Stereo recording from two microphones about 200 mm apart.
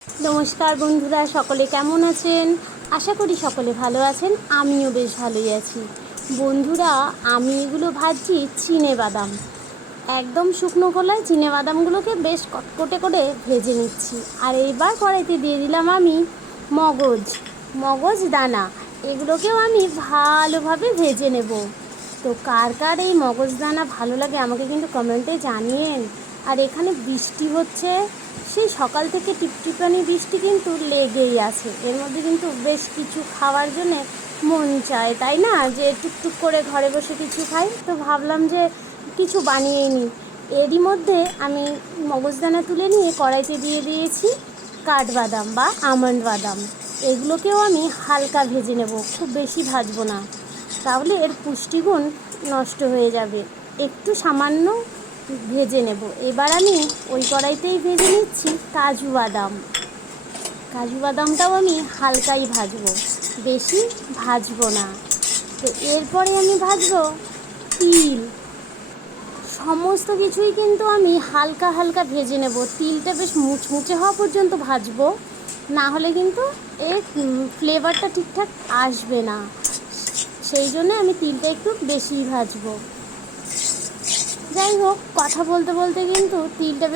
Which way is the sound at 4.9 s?
10° right (ahead or behind).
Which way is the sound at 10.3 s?
10° right (ahead or behind).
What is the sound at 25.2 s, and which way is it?
Speech, 15° right (ahead or behind).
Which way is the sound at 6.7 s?
20° left (ahead or behind).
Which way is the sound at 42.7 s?
10° right (ahead or behind).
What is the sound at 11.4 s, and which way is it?
Speech, 15° left (ahead or behind).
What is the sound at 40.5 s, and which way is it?
Speech, 10° right (ahead or behind).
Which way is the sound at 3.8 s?
15° left (ahead or behind).